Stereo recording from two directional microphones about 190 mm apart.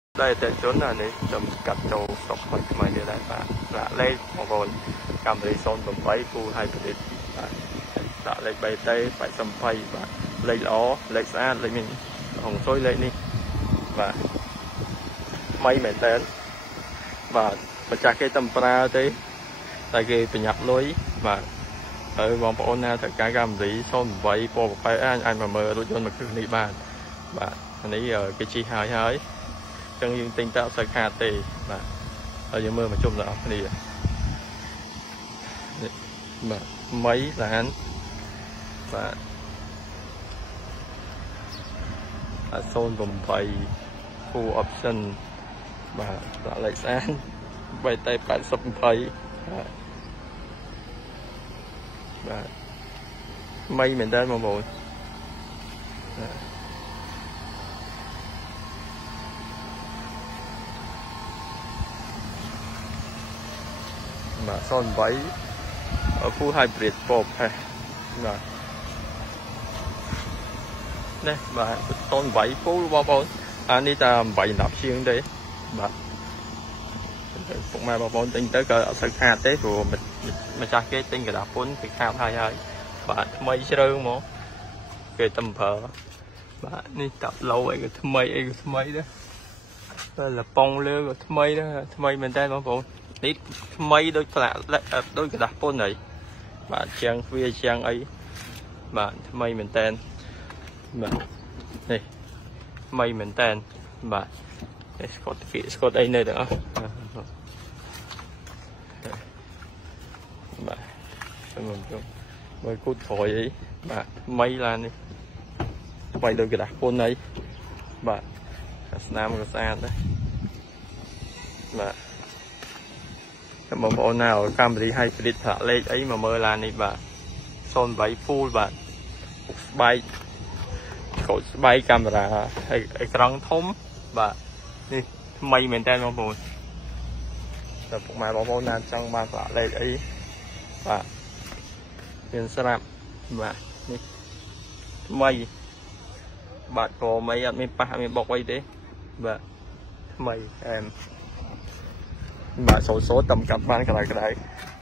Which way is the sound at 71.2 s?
10° left (ahead or behind).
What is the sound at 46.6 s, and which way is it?
Speech, 5° left (ahead or behind).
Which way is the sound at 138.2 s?
15° left (ahead or behind).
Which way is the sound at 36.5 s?
5° left (ahead or behind).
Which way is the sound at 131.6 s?
Centre (ahead or behind).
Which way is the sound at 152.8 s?
25° left (ahead or behind).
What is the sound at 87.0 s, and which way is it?
Speech, 5° left (ahead or behind).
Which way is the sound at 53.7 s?
15° left (ahead or behind).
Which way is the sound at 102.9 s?
5° left (ahead or behind).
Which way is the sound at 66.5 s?
10° left (ahead or behind).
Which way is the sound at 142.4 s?
5° left (ahead or behind).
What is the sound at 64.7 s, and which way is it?
Speech, 15° left (ahead or behind).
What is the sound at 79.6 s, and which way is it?
Speech, centre (ahead or behind).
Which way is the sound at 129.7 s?
5° left (ahead or behind).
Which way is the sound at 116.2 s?
10° left (ahead or behind).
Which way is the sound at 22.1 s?
Centre (ahead or behind).